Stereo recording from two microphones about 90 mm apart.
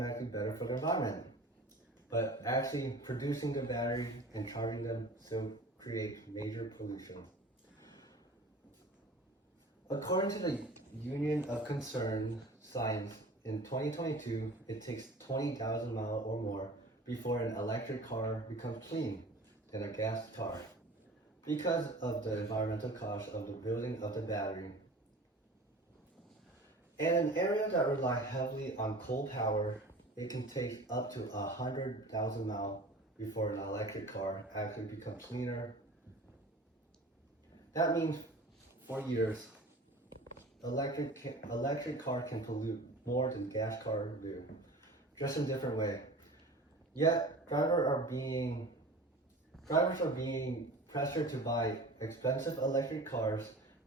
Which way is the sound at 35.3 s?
60° left (ahead or behind).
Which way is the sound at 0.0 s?
40° left (ahead or behind).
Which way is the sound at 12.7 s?
40° left (ahead or behind).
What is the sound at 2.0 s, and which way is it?
Speech, 35° left (ahead or behind).